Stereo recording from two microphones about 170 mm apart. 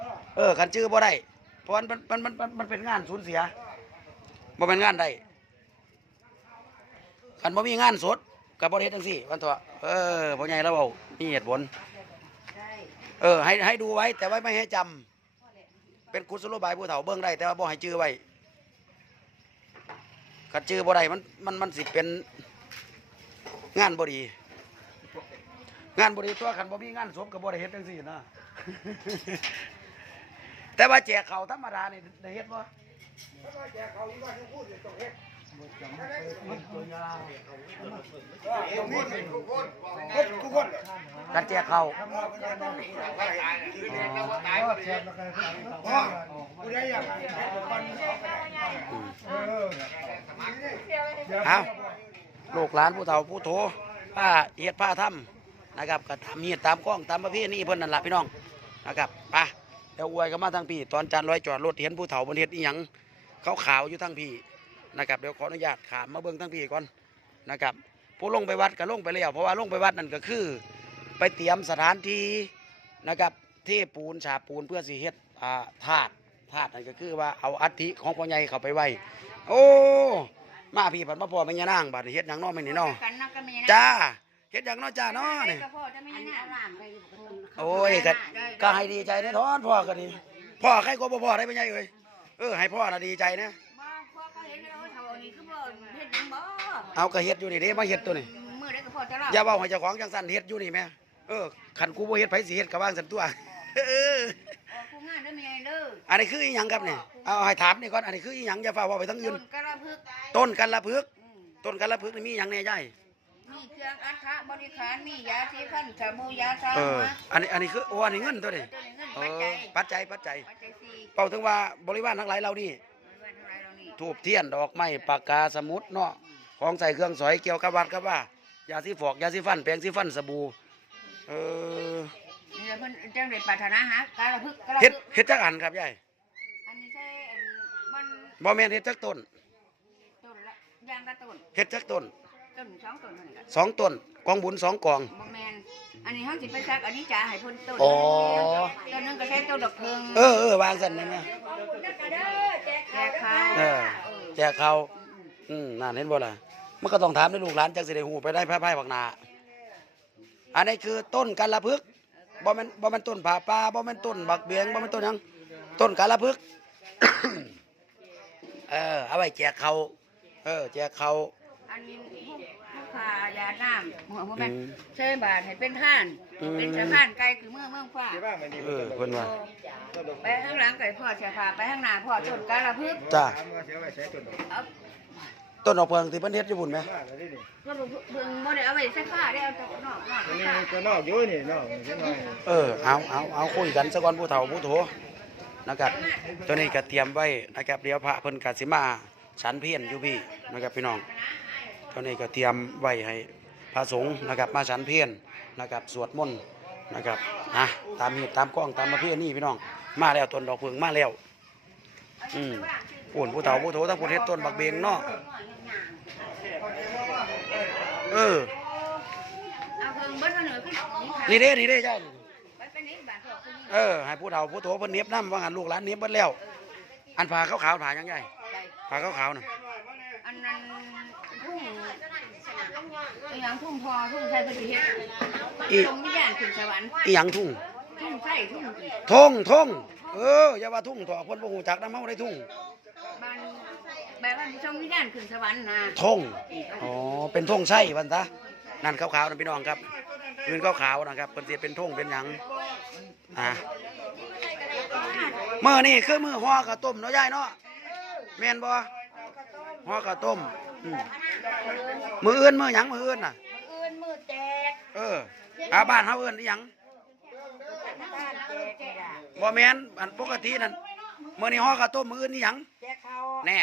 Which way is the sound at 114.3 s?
65° left (ahead or behind).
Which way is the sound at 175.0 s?
80° left.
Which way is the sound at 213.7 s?
5° left (ahead or behind).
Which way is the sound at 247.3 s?
10° left (ahead or behind).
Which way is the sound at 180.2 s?
80° left.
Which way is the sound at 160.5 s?
15° left (ahead or behind).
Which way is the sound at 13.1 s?
10° left (ahead or behind).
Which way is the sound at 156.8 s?
10° right (ahead or behind).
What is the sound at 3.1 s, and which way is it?
Speech, 10° left (ahead or behind).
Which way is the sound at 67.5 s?
5° right (ahead or behind).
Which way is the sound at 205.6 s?
20° left (ahead or behind).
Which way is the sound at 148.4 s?
45° left (ahead or behind).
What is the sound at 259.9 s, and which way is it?
A man's voice, 10° left (ahead or behind).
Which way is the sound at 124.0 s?
20° left (ahead or behind).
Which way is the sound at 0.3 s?
25° left (ahead or behind).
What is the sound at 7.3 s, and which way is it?
A man's voice, 20° left (ahead or behind).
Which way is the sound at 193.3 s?
5° right (ahead or behind).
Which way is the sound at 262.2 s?
20° left (ahead or behind).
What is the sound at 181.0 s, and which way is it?
A woman's voice, 40° left (ahead or behind).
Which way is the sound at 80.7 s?
25° left (ahead or behind).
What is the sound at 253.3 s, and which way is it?
A man's voice, 10° left (ahead or behind).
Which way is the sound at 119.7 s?
15° left (ahead or behind).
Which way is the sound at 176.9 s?
90° left.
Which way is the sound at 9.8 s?
15° left (ahead or behind).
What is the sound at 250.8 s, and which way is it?
Speech, 10° left (ahead or behind).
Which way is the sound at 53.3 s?
15° left (ahead or behind).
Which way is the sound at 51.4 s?
15° left (ahead or behind).